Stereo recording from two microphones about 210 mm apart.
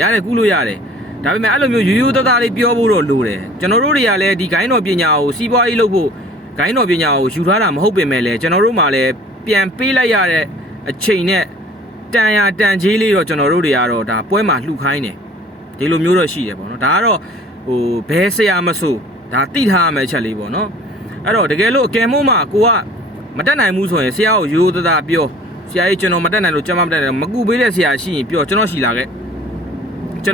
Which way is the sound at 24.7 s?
85° right.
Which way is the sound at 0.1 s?
85° right.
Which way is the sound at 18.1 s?
85° right.